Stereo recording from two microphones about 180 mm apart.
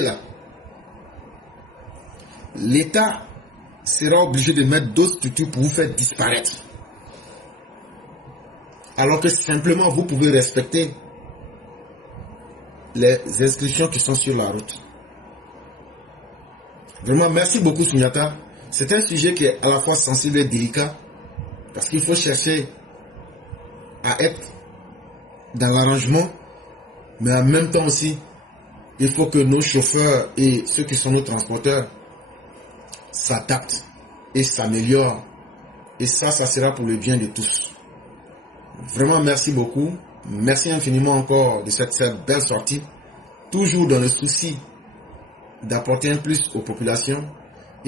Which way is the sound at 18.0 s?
55° right (ahead or behind).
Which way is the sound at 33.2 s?
55° right (ahead or behind).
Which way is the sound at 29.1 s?
55° right (ahead or behind).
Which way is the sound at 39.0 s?
55° right (ahead or behind).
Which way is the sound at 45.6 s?
50° right (ahead or behind).